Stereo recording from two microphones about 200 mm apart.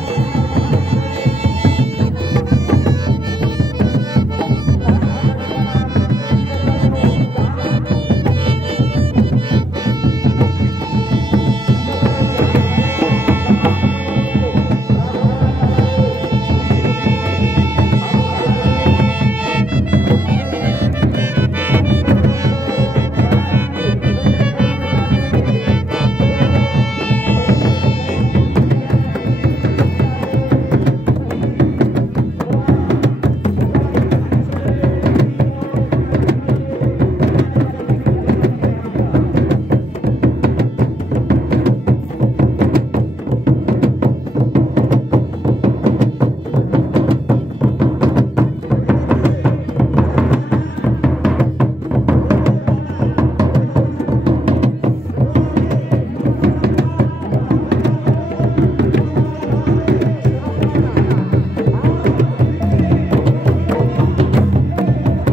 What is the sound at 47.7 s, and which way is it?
Music, 20° right (ahead or behind).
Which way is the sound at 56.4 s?
50° right (ahead or behind).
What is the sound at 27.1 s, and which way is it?
Music, 10° left (ahead or behind).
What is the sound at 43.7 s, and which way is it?
Music, 45° right (ahead or behind).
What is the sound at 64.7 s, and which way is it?
Music, 30° right (ahead or behind).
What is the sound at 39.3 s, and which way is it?
Music, 55° right (ahead or behind).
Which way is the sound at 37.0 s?
55° right (ahead or behind).